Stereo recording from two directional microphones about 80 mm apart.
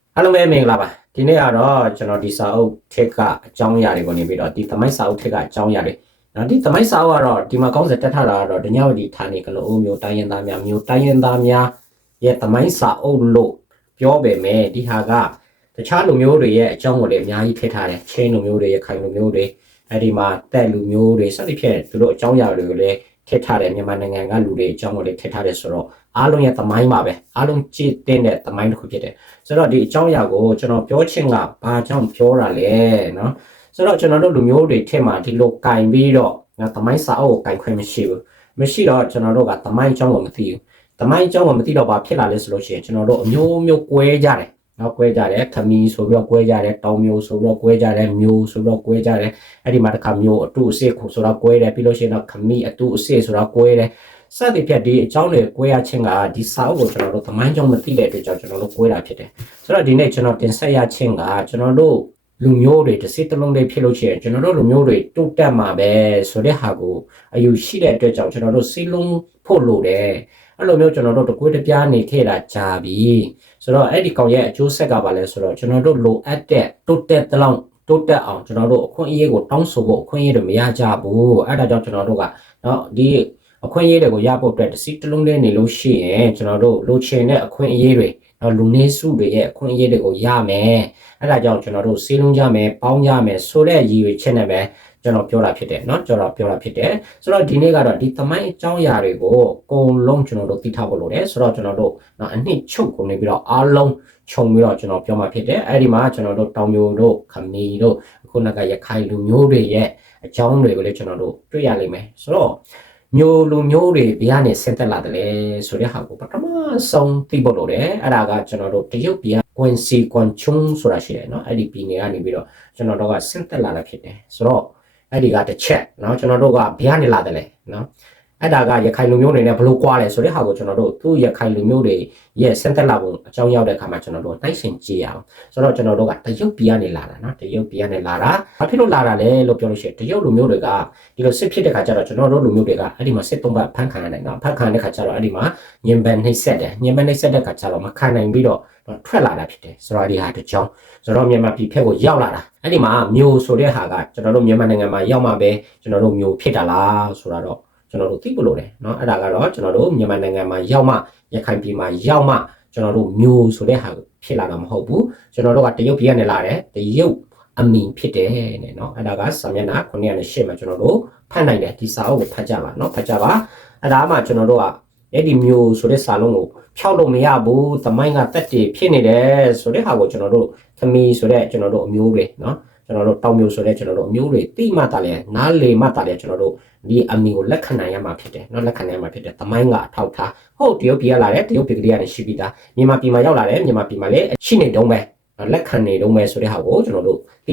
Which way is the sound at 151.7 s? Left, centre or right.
Right.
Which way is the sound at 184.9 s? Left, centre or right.
Right.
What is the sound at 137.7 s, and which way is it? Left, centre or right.
Speech, centre.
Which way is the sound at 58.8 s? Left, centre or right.
Right.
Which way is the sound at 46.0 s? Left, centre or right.
Right.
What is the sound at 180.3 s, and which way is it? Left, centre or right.
Speech, centre.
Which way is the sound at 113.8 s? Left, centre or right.
Right.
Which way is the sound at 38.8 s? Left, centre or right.
Right.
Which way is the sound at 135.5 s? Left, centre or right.
Centre.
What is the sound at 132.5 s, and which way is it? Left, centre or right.
Speech, right.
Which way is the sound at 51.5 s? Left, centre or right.
Right.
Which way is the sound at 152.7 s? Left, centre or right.
Right.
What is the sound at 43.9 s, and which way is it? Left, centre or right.
Speech, right.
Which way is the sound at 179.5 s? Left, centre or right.
Right.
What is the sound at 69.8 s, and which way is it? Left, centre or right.
Speech, right.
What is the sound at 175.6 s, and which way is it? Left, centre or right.
Speech, right.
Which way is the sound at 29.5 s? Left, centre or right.
Right.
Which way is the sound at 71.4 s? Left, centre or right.
Right.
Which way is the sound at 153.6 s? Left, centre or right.
Right.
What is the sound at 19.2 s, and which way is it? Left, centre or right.
Speech, right.